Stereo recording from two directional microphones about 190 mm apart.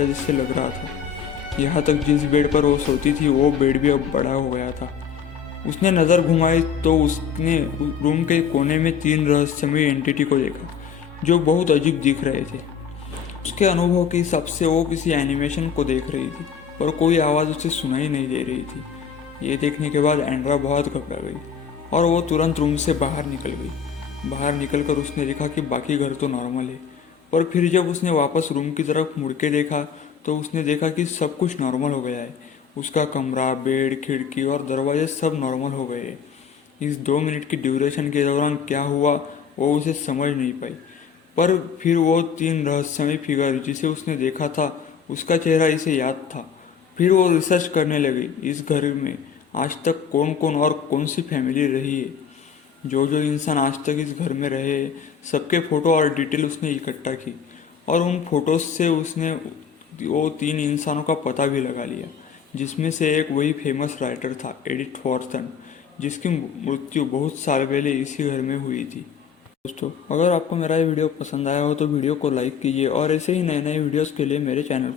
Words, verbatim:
जैसे लग रहा था। यहाँ तक जिस बेड पर वो सोती थी वो बेड भी अब बड़ा हो गया था। उसने नज़र घुमाई तो उसने रूम के कोने में तीन रहस्यमयी एंटिटी को देखा जो बहुत अजीब दिख रहे थे। उसके अनुभव के हिसाब से वो किसी एनिमेशन को देख रही थी पर कोई आवाज़ उसे सुनाई नहीं दे रही थी। ये देखने के बाद एंड्रा बहुत घबरा गई और वो तुरंत रूम से बाहर निकल गई। बाहर निकलकर उसने देखा कि बाकी घर तो नॉर्मल है, पर फिर जब उसने वापस रूम की तरफ मुड़ के देखा तो उसने देखा कि सब कुछ नॉर्मल हो गया है। उसका कमरा, बेड, खिड़की और दरवाजे सब नॉर्मल हो गए। इस दो मिनट की ड्यूरेशन के दौरान क्या हुआ वो उसे समझ नहीं पाई, पर फिर वो तीन रहस्यमय फिगर जिसे उसने देखा था उसका चेहरा इसे याद था। फिर वो रिसर्च करने लगी, इस घर में आज तक कौन कौन और कौन सी फैमिली रही है। जो जो इंसान आज तक इस घर में रहे सबके फ़ोटो और डिटेल उसने इकट्ठा की और उन फोटोज से उसने वो तीन इंसानों का पता भी लगा लिया, जिसमें से एक वही फेमस राइटर था एडिथ वॉर्टन, जिसकी मृत्यु बहुत साल पहले इसी घर में हुई थी। दोस्तों, अगर आपको मेरा ये वीडियो पसंद आया हो तो वीडियो को लाइक कीजिए और ऐसे ही नए नए वीडियोस के लिए मेरे चैनल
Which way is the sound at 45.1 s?
45° left (ahead or behind).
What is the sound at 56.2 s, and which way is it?
Speech, 45° left (ahead or behind).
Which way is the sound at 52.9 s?
45° left (ahead or behind).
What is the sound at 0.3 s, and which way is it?
Speech, 40° left (ahead or behind).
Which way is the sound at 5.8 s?
40° left (ahead or behind).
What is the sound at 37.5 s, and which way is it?
Mantra, 40° left (ahead or behind).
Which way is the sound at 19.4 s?
40° left (ahead or behind).